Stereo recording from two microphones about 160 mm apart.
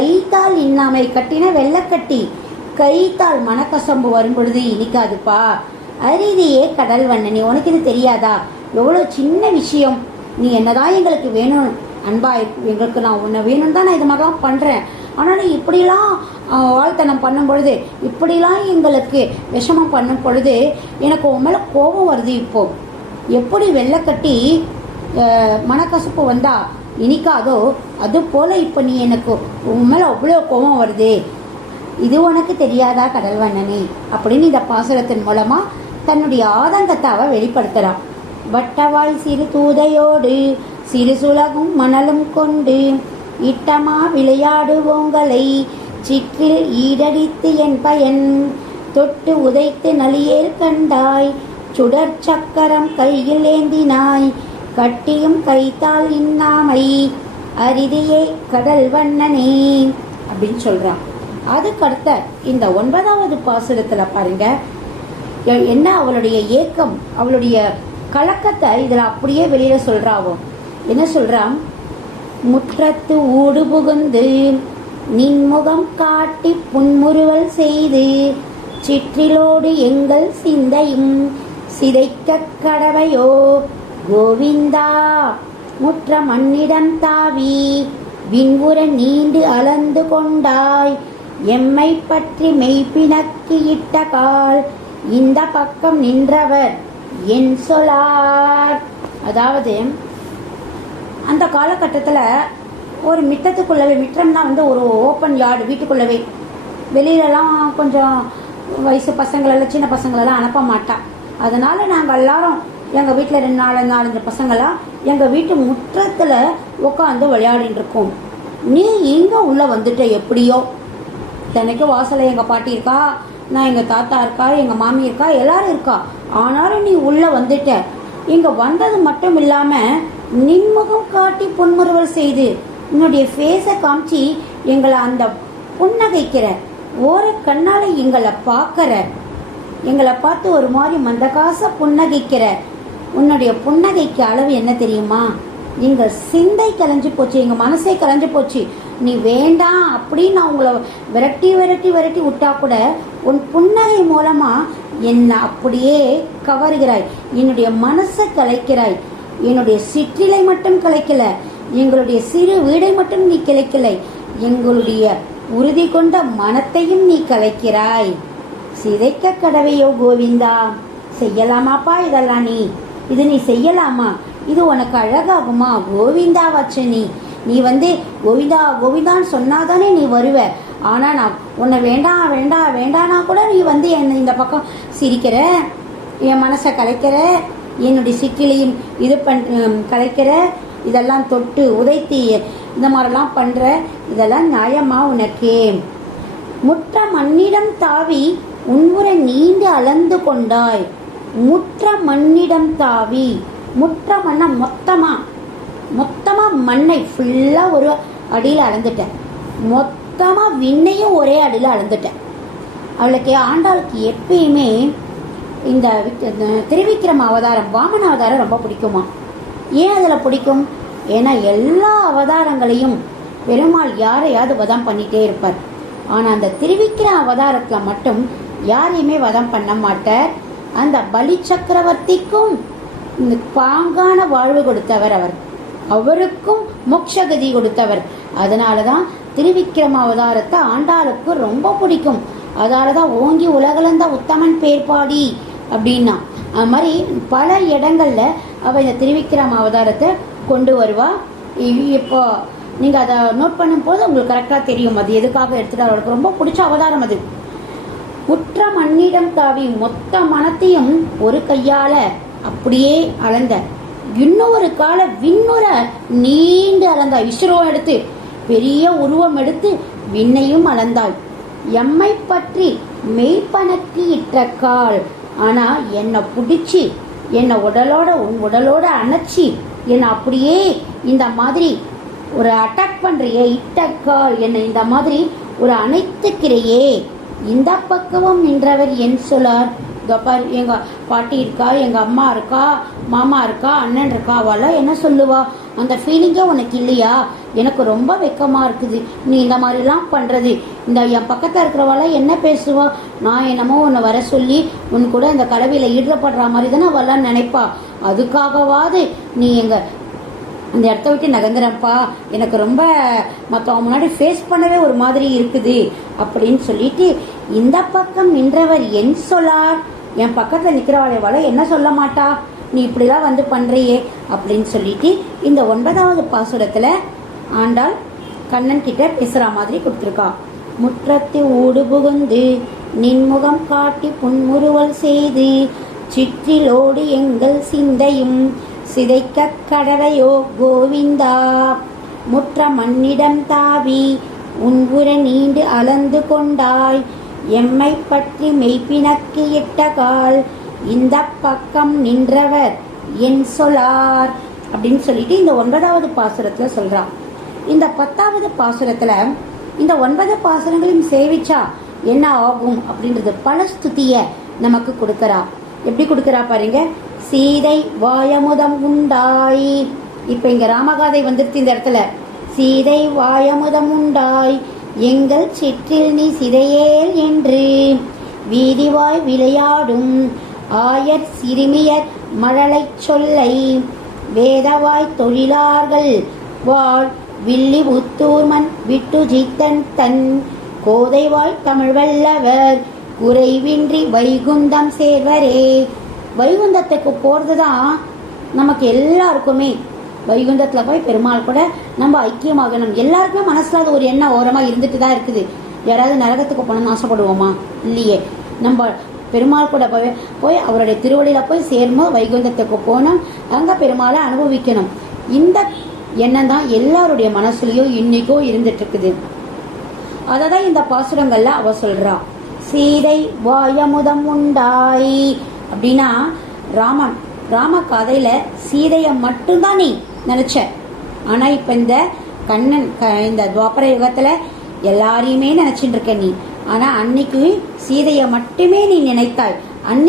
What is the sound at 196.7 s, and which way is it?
A woman's voice, 35° right (ahead or behind).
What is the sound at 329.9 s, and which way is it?
A woman's voice, 45° right (ahead or behind).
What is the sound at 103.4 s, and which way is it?
A woman's voice, 30° right (ahead or behind).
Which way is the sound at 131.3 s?
30° right (ahead or behind).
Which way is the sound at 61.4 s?
35° right (ahead or behind).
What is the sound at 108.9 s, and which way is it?
A woman's voice, 30° right (ahead or behind).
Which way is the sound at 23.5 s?
30° right (ahead or behind).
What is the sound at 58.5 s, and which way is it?
A woman's voice, 35° right (ahead or behind).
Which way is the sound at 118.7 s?
30° right (ahead or behind).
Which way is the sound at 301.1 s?
30° right (ahead or behind).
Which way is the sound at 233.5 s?
30° right (ahead or behind).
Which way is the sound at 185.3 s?
30° right (ahead or behind).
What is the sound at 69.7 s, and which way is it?
Child singing, 35° right (ahead or behind).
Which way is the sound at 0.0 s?
25° right (ahead or behind).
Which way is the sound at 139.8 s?
30° right (ahead or behind).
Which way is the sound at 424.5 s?
25° right (ahead or behind).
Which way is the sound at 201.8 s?
30° right (ahead or behind).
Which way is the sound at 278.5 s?
35° right (ahead or behind).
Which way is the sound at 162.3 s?
30° right (ahead or behind).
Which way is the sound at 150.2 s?
30° right (ahead or behind).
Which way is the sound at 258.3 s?
40° right (ahead or behind).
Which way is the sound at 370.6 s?
30° right (ahead or behind).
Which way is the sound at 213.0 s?
30° right (ahead or behind).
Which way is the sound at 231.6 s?
30° right (ahead or behind).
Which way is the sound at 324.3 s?
30° right (ahead or behind).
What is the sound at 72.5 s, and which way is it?
Child singing, 35° right (ahead or behind).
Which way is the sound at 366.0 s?
35° right (ahead or behind).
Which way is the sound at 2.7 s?
30° right (ahead or behind).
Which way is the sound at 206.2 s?
30° right (ahead or behind).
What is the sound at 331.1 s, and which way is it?
A woman's voice, 35° right (ahead or behind).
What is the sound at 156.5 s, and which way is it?
A woman's voice, 30° right (ahead or behind).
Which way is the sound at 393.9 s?
30° right (ahead or behind).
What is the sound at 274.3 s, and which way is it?
A woman's voice, 35° right (ahead or behind).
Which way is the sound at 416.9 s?
35° right (ahead or behind).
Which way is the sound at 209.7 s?
30° right (ahead or behind).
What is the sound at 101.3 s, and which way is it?
A woman's voice, 30° right (ahead or behind).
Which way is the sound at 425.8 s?
35° right (ahead or behind).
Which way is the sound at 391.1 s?
35° right (ahead or behind).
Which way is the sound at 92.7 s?
35° right (ahead or behind).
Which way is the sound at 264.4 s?
35° right (ahead or behind).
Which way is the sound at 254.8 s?
35° right (ahead or behind).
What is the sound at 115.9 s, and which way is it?
A woman's voice, 30° right (ahead or behind).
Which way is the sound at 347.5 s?
35° right (ahead or behind).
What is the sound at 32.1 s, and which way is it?
A woman's voice, 30° right (ahead or behind).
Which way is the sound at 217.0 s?
30° right (ahead or behind).